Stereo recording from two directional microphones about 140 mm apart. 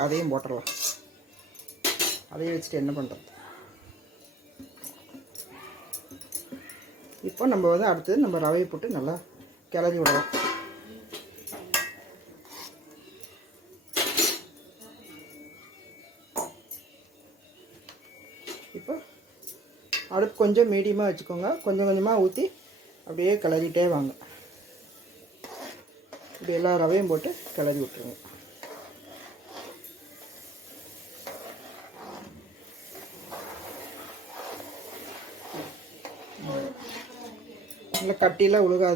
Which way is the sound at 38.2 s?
50° right (ahead or behind).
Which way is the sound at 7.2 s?
25° right (ahead or behind).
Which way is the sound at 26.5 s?
45° right (ahead or behind).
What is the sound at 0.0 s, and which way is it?
Cutlery, 50° right (ahead or behind).